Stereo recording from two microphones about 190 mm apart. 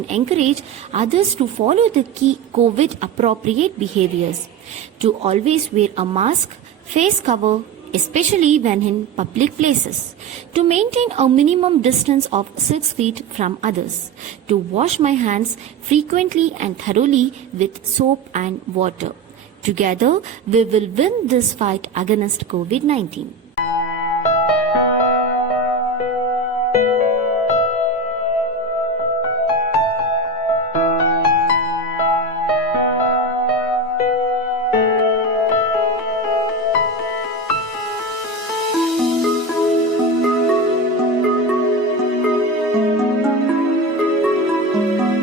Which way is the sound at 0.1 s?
35° right (ahead or behind).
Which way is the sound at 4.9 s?
35° right (ahead or behind).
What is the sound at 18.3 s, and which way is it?
Speech, 40° right (ahead or behind).